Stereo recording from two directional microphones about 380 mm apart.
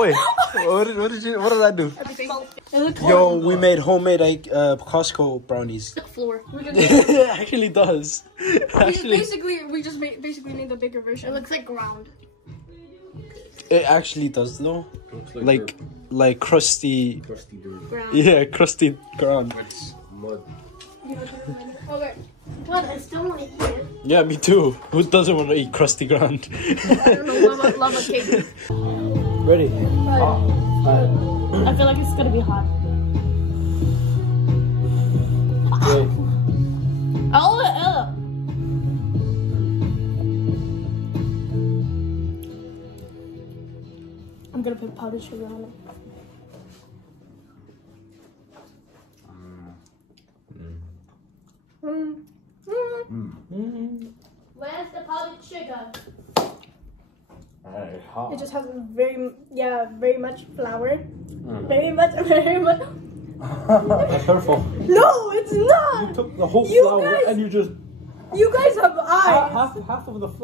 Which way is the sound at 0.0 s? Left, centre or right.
Centre.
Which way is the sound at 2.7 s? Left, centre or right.
Left.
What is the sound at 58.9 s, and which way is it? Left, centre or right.
A woman's voice, centre.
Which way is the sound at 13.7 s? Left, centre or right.
Centre.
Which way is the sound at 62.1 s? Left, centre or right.
Centre.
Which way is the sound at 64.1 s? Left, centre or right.
Centre.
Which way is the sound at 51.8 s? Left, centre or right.
Centre.